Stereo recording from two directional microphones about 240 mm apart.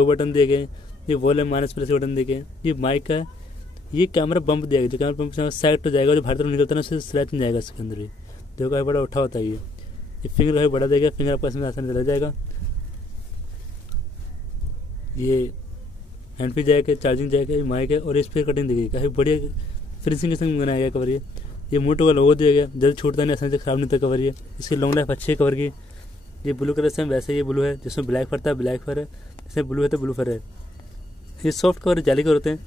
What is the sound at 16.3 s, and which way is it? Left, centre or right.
Speech, left.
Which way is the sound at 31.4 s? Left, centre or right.
Centre.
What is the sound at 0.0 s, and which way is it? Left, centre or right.
Speech, centre.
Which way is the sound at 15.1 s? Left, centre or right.
Centre.